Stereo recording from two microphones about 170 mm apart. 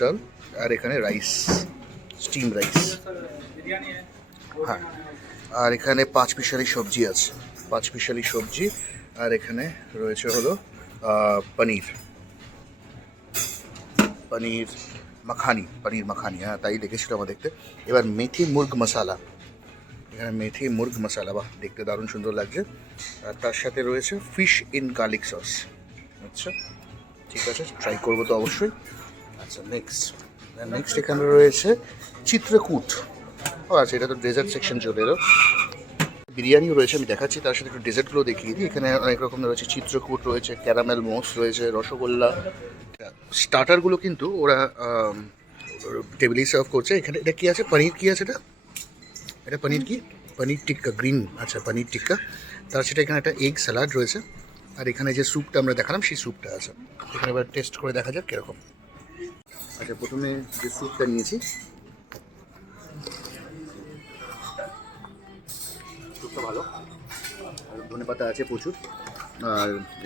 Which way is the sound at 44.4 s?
Centre (ahead or behind).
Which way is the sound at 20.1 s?
5° left (ahead or behind).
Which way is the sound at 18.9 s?
20° right (ahead or behind).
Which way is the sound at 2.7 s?
25° left (ahead or behind).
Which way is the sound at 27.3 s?
5° left (ahead or behind).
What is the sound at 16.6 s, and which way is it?
A man's voice, 20° left (ahead or behind).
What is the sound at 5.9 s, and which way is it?
Speech, 15° left (ahead or behind).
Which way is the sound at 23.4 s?
5° left (ahead or behind).